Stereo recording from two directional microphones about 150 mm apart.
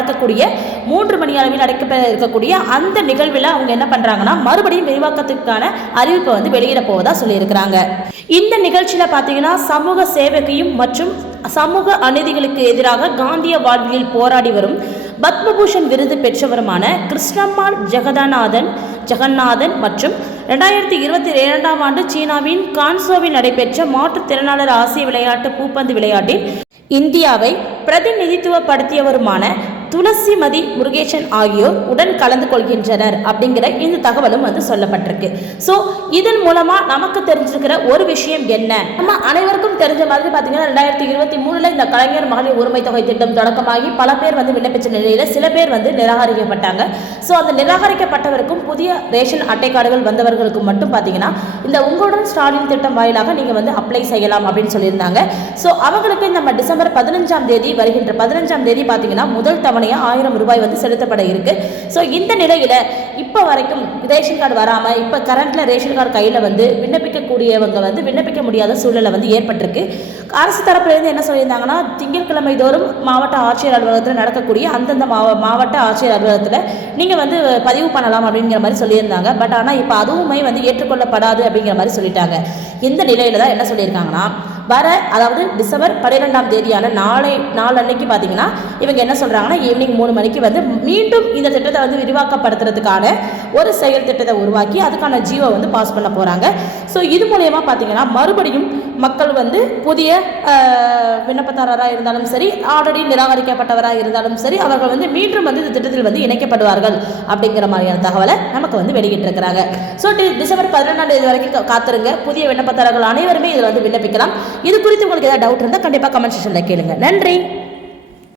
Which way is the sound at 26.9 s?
30° right (ahead or behind).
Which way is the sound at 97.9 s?
30° right (ahead or behind).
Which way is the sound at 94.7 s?
20° right (ahead or behind).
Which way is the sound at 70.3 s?
15° right (ahead or behind).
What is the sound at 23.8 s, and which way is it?
A woman's voice, 10° right (ahead or behind).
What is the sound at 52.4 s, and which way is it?
A woman's voice, 15° right (ahead or behind).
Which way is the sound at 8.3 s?
10° right (ahead or behind).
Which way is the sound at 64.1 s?
20° right (ahead or behind).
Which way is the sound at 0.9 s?
10° right (ahead or behind).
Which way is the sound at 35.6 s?
5° right (ahead or behind).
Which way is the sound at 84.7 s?
20° right (ahead or behind).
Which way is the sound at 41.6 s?
15° right (ahead or behind).